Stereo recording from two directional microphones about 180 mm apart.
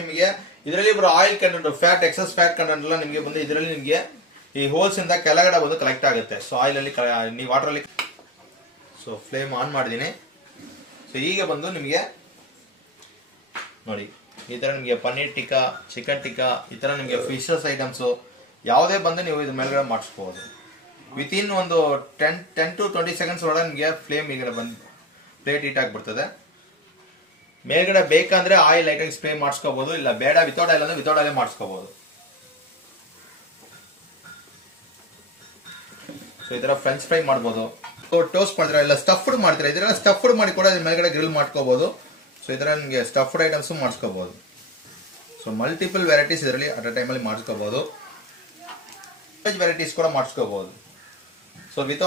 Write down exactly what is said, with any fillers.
ನಿಮಗೆ ಇದರಲ್ಲಿ ಬರೋ oil content, fat, excess fat content ಎಲ್ಲ ನಿಮಗೆ ಬಂದು ಇದರಲ್ಲಿ ನಿಮಗೆ ಈ ಹೋಲ್ಸ್ ಇಂದ ಕೆಳಗಡೆ ಬಂದು ಕಲೆಕ್ಟ್ ಆಗುತ್ತೆ. ಸೊ ಆಯಿಲ್ ಅಲ್ಲಿ ನೀವು ವಾಟರ್ ಅಲ್ಲಿ ಸೊ ಫ್ಲೇಮ್ ಆನ್ ಮಾಡಿದೀನಿ. ಸೊ ಈಗ ಬಂದು ನಿಮಗೆ ನೋಡಿ ಈ ತರ ನಿಮಗೆ ಪನ್ನೀರ್ ಟಿಕ್ಕಾ, ಚಿಕನ್ ಟಿಕ್ಕಾ, ಈ ತರ ನಿಮಗೆ ಫಿಶಸ್ ಐಟಮ್ಸ್ ಯಾವುದೇ ಬಂದು ನೀವು ಇದ್ರ ಮೇಲ್ಗಡೆ ಮಾಡಿಸ್ಬೋದು. ವಿತ್ ಇನ್ ಒಂದು ten ten to twenty seconds ಒಳಗೆ ನಿಮಗೆ ಫ್ಲೇಮ್ ಈಗ ಬಂದು ಪ್ಲೇಟ್ ಹೀಟ್ ಆಗಿಬಿಡ್ತದೆ. ಮೇಲ್ಗಡೆ ಬೇಕಂದ್ರೆ ಆಯಿಲ್ ಲೈಟಾಗಿ ಸ್ಪ್ರೇ ಮಾಡಿಸ್ಕೋಬಹುದು, ಇಲ್ಲ ಬೇಡ ವಿತೌಟ್ ಆಯಿಲ್ ಅಂದ್ರೆ ವಿತೌಟ್ ಆಯಿಲ್ ಮಾಡಿಸ್ಕೋಬಹುದು. ಸೊ ಈ ತರ ಫ್ರೆಂಚ್ ಫ್ರೈ ಮಾಡ್ಬೋದು, ಟೋಸ್ಟ್ ಮಾಡ್ತೀರಾ ಇಲ್ಲ ಸ್ಟಫ್ಡ್ ಮಾಡ್ತೀರಾ, ಇದರ ಸ್ಟಫ್ಡ್ ಮಾಡಿ ಕೂಡ ಇದ್ರ ಮೇಲ್ಗಡೆ ಗ್ರಿಲ್ ಮಾಡ್ಕೋಬಹುದು. ಸೊ ಈ ತರ ನಿಮಗೆ stuffed items ಮಾಡಿಸ್ಕೋಬಹುದು. So multiple varieties ಇದರಲ್ಲಿ ಅಟ್ ಅ ಟೈಮಲ್ಲಿ ಮಾಡಿಸ್ಕೋಬಹುದು, ವೆರೈಟೀಸ್ ಕೂಡ ಮಾಡಿಸ್ಕೋಬಹುದು. So without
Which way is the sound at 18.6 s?
50° left (ahead or behind).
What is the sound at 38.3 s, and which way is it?
Speech, 60° left (ahead or behind).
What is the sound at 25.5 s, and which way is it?
Speech, 55° left (ahead or behind).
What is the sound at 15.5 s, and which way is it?
Speech, 60° left (ahead or behind).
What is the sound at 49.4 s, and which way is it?
Speech, 45° left (ahead or behind).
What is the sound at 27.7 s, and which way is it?
Speech, 50° left (ahead or behind).